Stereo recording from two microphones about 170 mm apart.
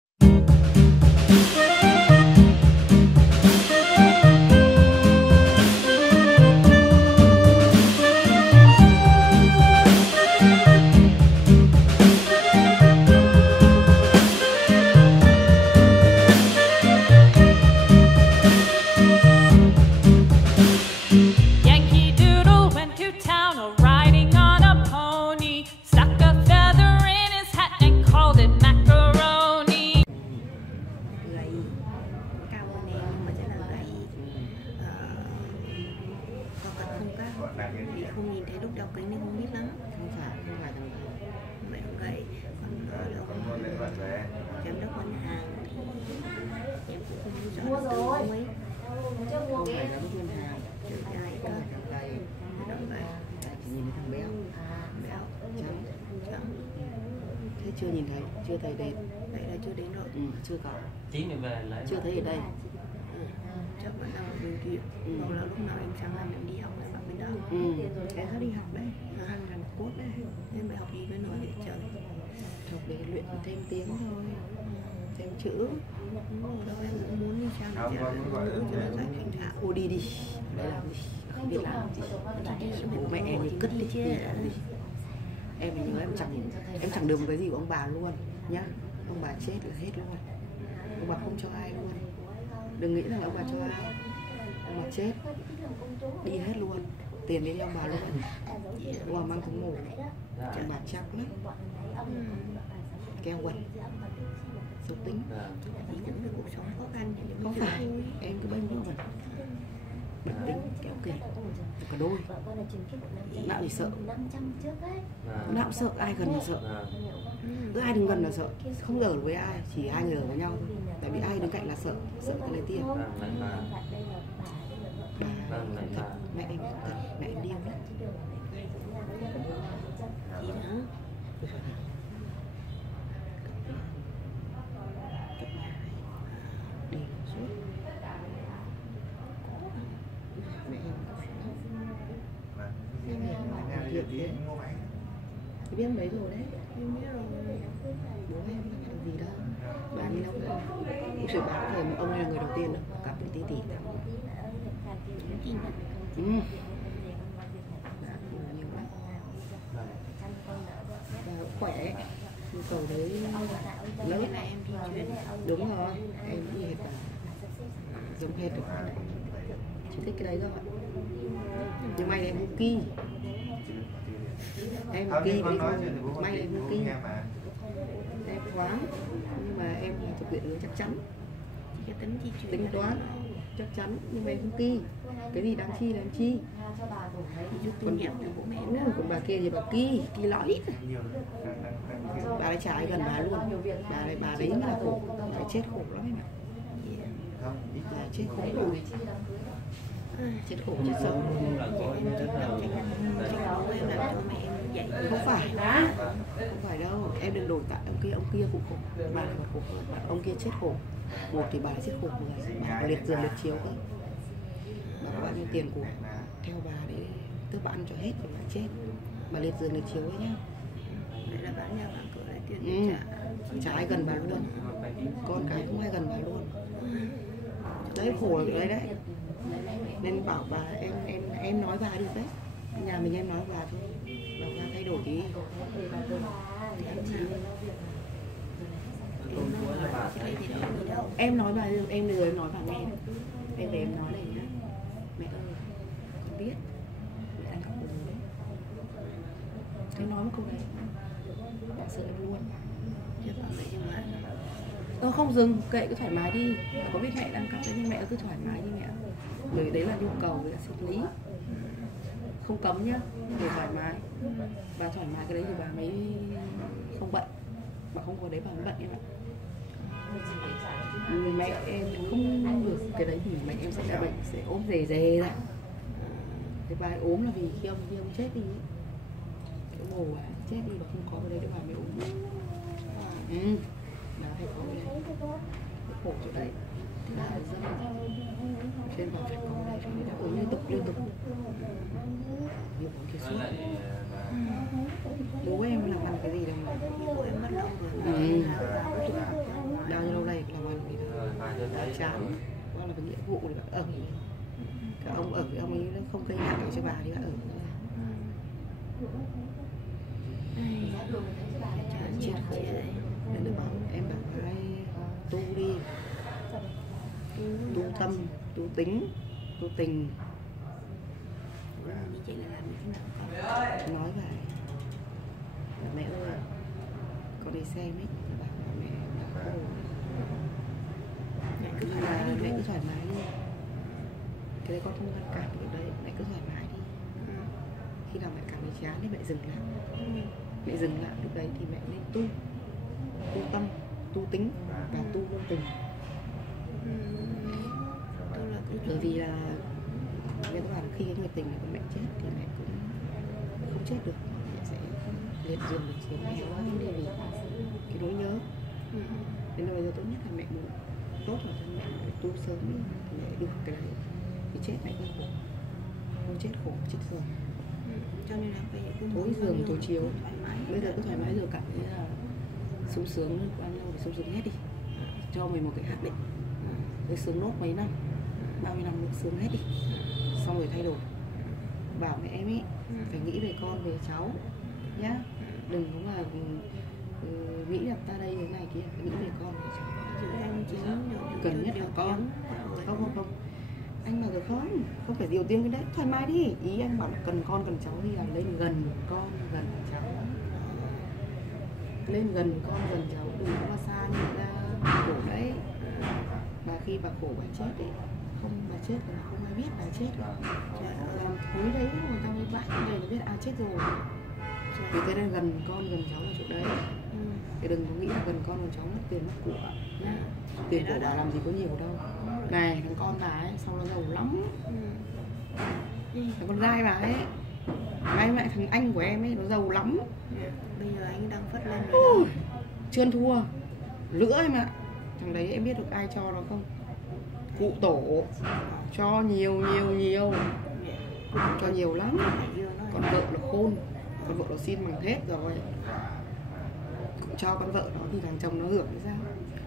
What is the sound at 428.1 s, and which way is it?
A woman's voice, 65° left (ahead or behind).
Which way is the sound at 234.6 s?
50° left (ahead or behind).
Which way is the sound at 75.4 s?
50° left (ahead or behind).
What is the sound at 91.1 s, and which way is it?
A woman's voice, 55° left (ahead or behind).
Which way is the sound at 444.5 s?
55° left (ahead or behind).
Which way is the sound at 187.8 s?
55° left (ahead or behind).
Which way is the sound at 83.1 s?
50° left (ahead or behind).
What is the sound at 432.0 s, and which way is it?
A woman's voice, 50° left (ahead or behind).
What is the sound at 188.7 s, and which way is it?
A woman's voice, 65° left (ahead or behind).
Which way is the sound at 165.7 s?
55° left (ahead or behind).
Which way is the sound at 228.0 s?
50° left (ahead or behind).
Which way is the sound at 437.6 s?
75° left (ahead or behind).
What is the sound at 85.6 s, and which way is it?
Speech, 50° left (ahead or behind).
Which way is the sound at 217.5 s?
50° left (ahead or behind).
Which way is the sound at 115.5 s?
50° left (ahead or behind).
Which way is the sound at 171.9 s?
50° left (ahead or behind).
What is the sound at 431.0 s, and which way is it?
A woman's voice, 70° left (ahead or behind).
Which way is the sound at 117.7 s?
50° left (ahead or behind).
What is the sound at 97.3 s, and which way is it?
Speech, 50° left (ahead or behind).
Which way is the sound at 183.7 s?
50° left (ahead or behind).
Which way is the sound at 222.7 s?
50° left (ahead or behind).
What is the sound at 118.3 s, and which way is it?
Speech, 50° left (ahead or behind).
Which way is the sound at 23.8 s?
Centre (ahead or behind).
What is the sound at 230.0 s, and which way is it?
A woman's voice, 45° left (ahead or behind).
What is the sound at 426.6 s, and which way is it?
A woman's voice, 60° left (ahead or behind).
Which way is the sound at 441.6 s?
50° left (ahead or behind).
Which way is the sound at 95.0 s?
55° left (ahead or behind).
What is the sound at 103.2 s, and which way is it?
Speech, 50° left (ahead or behind).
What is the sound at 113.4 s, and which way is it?
Speech, 50° left (ahead or behind).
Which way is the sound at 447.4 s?
50° left (ahead or behind).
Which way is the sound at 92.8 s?
55° left (ahead or behind).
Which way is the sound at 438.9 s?
55° left (ahead or behind).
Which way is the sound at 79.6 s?
45° left (ahead or behind).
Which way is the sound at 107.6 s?
50° left (ahead or behind).